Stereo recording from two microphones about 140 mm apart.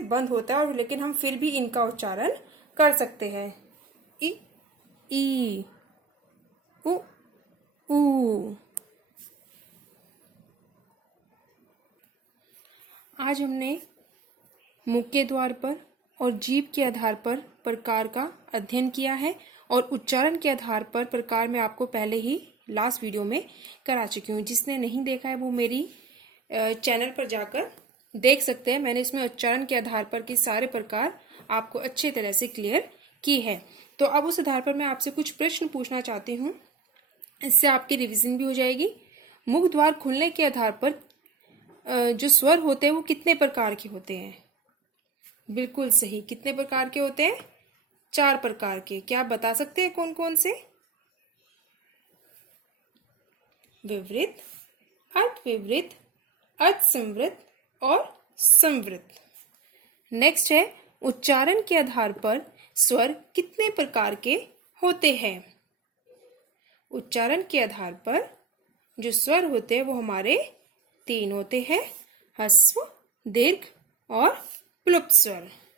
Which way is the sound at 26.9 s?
50° right (ahead or behind).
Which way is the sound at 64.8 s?
45° right (ahead or behind).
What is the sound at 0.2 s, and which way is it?
Speech, 25° right (ahead or behind).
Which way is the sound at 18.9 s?
30° right (ahead or behind).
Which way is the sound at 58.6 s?
45° right (ahead or behind).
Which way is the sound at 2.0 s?
35° right (ahead or behind).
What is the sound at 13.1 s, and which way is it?
Speech, 30° right (ahead or behind).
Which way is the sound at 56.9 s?
50° right (ahead or behind).